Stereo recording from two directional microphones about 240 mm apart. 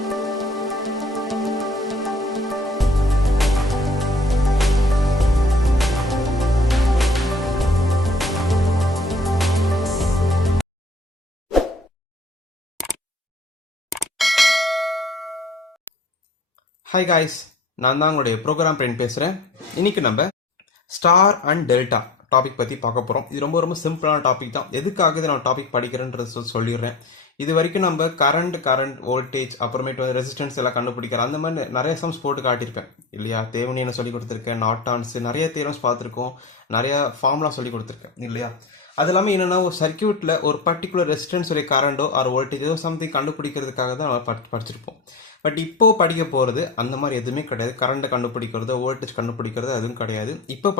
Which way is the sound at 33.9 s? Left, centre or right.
Left.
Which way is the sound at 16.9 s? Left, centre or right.
Left.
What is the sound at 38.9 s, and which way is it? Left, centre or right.
Speech, left.